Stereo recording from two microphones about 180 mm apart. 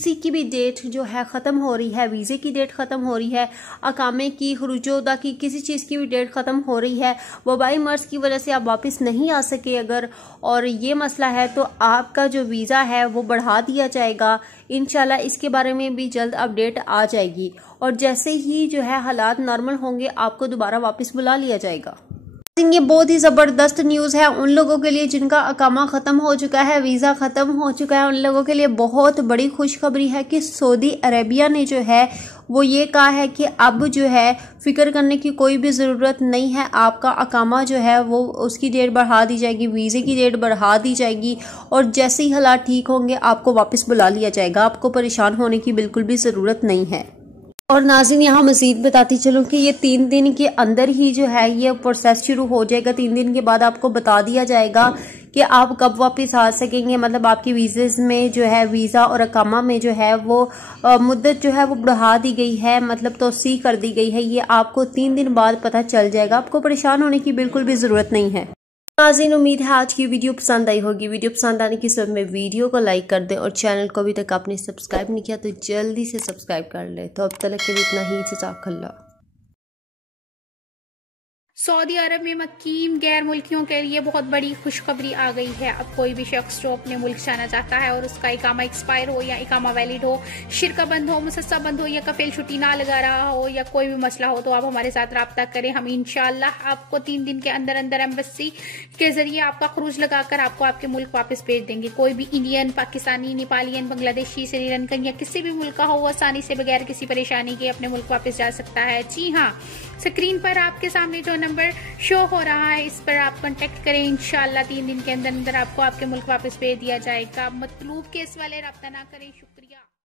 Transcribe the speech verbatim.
किसी की भी डेट जो है ख़त्म हो रही है, वीज़े की डेट ख़त्म हो रही है, अकामे की, खुरूजोदा की, किसी चीज़ की भी डेट ख़त्म हो रही है, वबाई मर्ज़ की वजह से आप वापस नहीं आ सके अगर, और ये मसला है तो आपका जो वीज़ा है वो बढ़ा दिया जाएगा इंशाल्लाह। इसके बारे में भी जल्द अपडेट आ जाएगी और जैसे ही जो है हालात नॉर्मल होंगे आपको दोबारा वापस बुला लिया जाएगा। ये बहुत ही ज़बरदस्त न्यूज़ है उन लोगों के लिए जिनका अकामा ख़त्म हो चुका है, वीज़ा ख़त्म हो चुका है, उन लोगों के लिए बहुत बड़ी खुशखबरी है कि सऊदी अरेबिया ने जो है वो ये कहा है कि अब जो है फ़िक्र करने की कोई भी ज़रूरत नहीं है, आपका अकामा जो है वो उसकी डेट बढ़ा दी जाएगी, वीज़े की डेट बढ़ा दी जाएगी और जैसे ही हालात ठीक होंगे आपको वापस बुला लिया जाएगा। आपको परेशान होने की बिल्कुल भी ज़रूरत नहीं है। और नाज़रीन यहाँ मज़ीद बताती चलूँ कि ये तीन दिन के अंदर ही जो है ये प्रोसेस शुरू हो जाएगा। तीन दिन के बाद आपको बता दिया जाएगा कि आप कब वापस आ सकेंगे, मतलब आपकी वीज़ेस में जो है वीज़ा और अकामा में जो है वो आ, मुद्दत जो है वो बढ़ा दी गई है, मतलब तोसी कर दी गई है। ये आपको तीन दिन बाद पता चल जाएगा। आपको परेशान होने की बिल्कुल भी ज़रूरत नहीं है। नाज़रीन उम्मीद है आज की वीडियो पसंद आई होगी। वीडियो पसंद आने की सूरत में वीडियो को लाइक कर दें और चैनल को अभी तक आपने सब्सक्राइब नहीं किया तो जल्दी से सब्सक्राइब कर ले। तो अब तक के लिए इतना ही, जज़ाकल्लाह। सऊदी अरब में मकीम गैर मुल्कियों के लिए बहुत बड़ी खुशखबरी आ गई है। अब कोई भी शख्स जो अपने मुल्क जाना चाहता है और उसका इकामा एक्सपायर हो या इकामा वैलिड हो, शिरका बंद हो, मुसस्सा बंद हो या कफील छुट्टी ना लगा रहा हो या कोई भी मसला हो तो आप हमारे साथ रब्ता करें। हम इंशाल्लाह आपको तीन दिन के अंदर अंदर एम्बेसी के जरिए आपका खरूज लगाकर आपको आपके मुल्क वापस भेज देंगे। कोई भी इंडियन, पाकिस्तानी, नेपालियन, बांग्लादेशी, श्रीलंकन या किसी भी मुल्क का हो वो आसानी से बगैर किसी परेशानी के अपने मुल्क वापस जा सकता है। जी हाँ, स्क्रीन पर आपके सामने जो नंबर शो हो रहा है इस पर आप कांटेक्ट करें। इंशाल्लाह तीन दिन के अंदर अंदर आपको आपके मुल्क वापस भेज दिया जाएगा। मतलूब केस वाले रब्ता ना करें। शुक्रिया।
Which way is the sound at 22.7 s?
Centre (ahead or behind).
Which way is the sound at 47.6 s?
15° right (ahead or behind).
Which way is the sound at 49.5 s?
5° right (ahead or behind).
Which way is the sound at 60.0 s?
15° left (ahead or behind).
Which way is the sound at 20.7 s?
15° left (ahead or behind).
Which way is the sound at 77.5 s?
Centre (ahead or behind).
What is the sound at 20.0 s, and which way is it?
A woman's voice, 5° left (ahead or behind).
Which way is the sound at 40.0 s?
5° left (ahead or behind).